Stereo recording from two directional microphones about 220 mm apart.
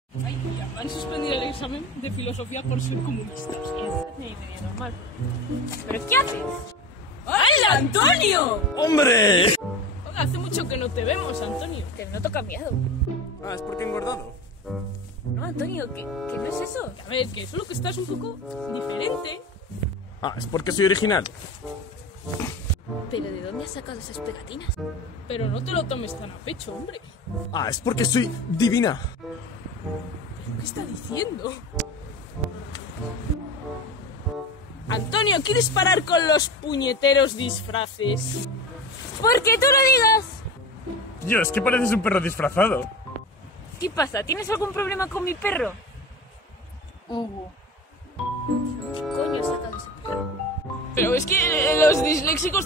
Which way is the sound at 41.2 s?
10° left (ahead or behind).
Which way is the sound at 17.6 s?
20° left (ahead or behind).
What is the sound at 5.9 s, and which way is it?
Speech, 10° left (ahead or behind).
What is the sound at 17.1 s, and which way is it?
Speech, 20° left (ahead or behind).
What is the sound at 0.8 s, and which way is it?
Speech, 20° left (ahead or behind).